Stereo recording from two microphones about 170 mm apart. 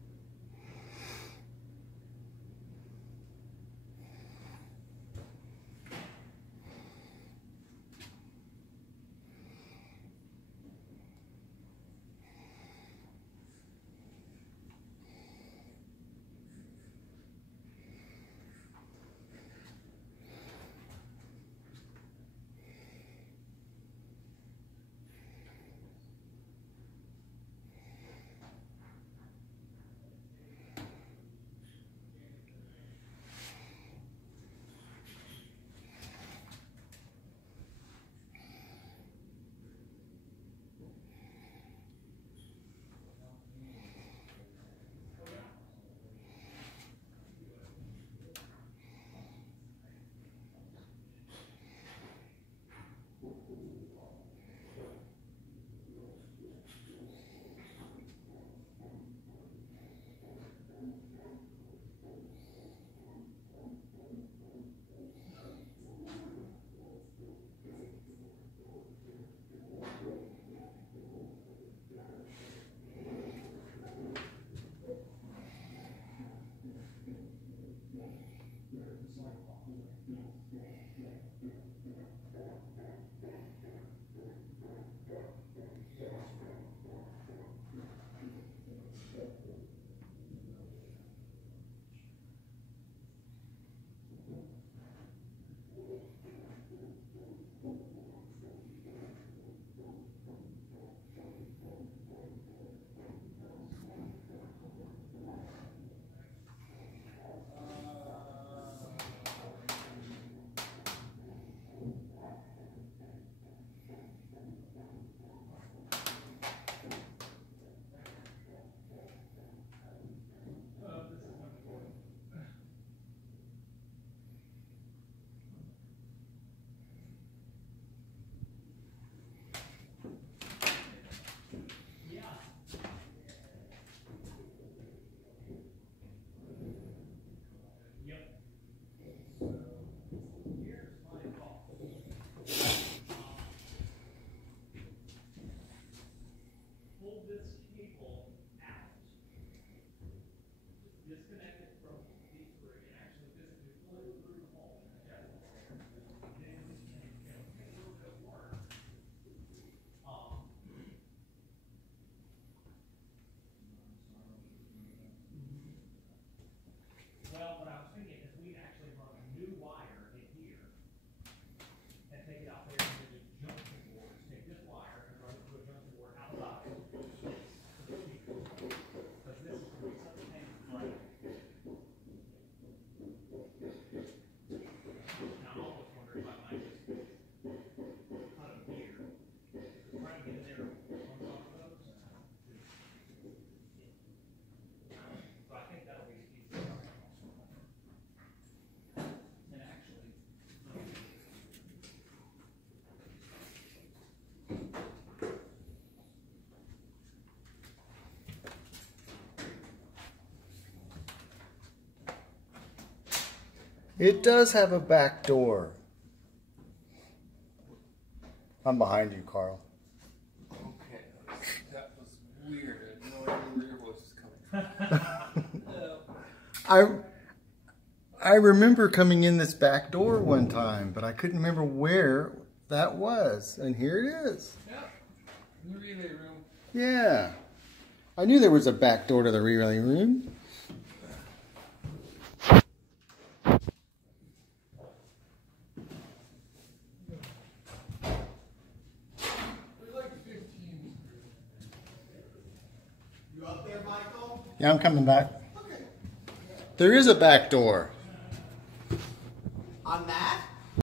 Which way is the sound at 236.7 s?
20° left (ahead or behind).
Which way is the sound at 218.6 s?
15° left (ahead or behind).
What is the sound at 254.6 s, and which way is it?
Speech, 20° left (ahead or behind).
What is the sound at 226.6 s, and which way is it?
Speech, 20° left (ahead or behind).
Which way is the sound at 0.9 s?
10° left (ahead or behind).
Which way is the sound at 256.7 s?
20° left (ahead or behind).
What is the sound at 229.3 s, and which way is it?
Speech, 15° left (ahead or behind).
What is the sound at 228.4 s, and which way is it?
Speech, 25° left (ahead or behind).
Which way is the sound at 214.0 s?
15° left (ahead or behind).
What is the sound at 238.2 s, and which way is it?
Speech, 20° left (ahead or behind).